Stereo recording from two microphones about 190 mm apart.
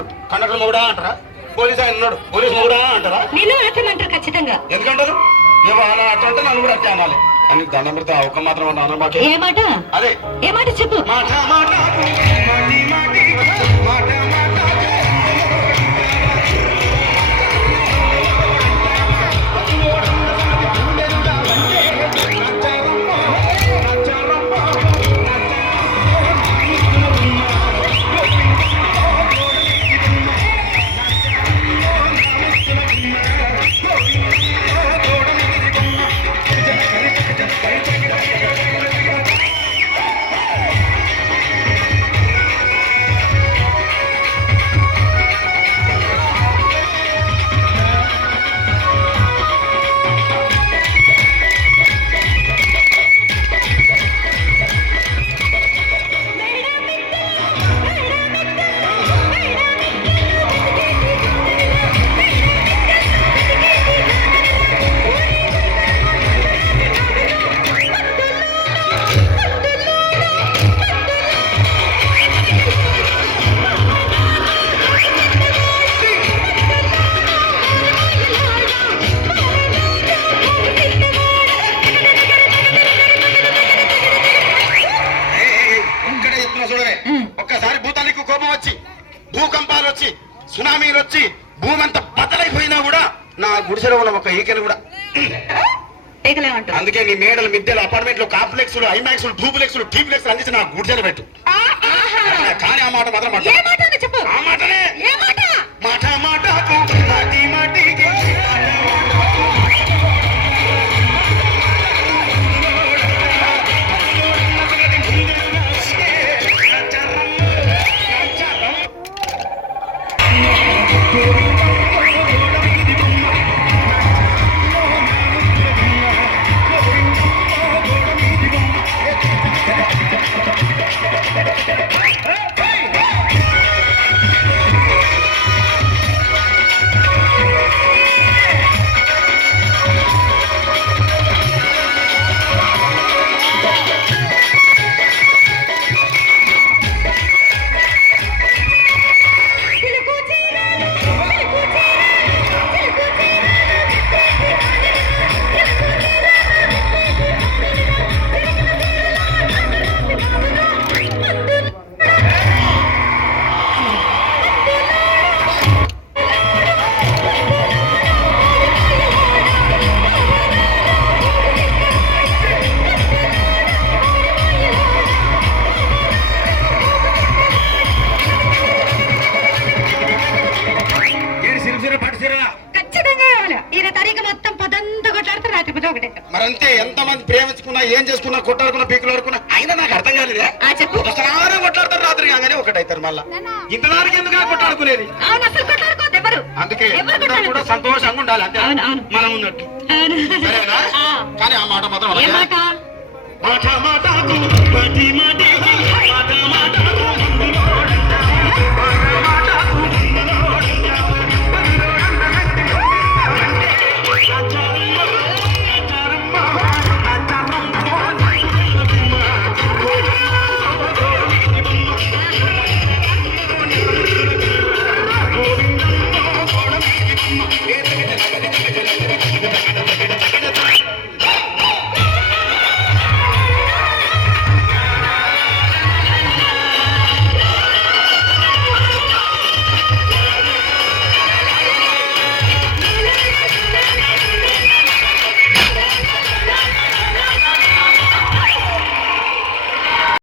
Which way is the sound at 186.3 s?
55° right (ahead or behind).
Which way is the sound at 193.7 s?
40° right (ahead or behind).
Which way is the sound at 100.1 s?
55° right (ahead or behind).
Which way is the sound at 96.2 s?
50° right (ahead or behind).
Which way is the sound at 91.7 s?
60° right (ahead or behind).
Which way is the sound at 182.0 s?
60° right (ahead or behind).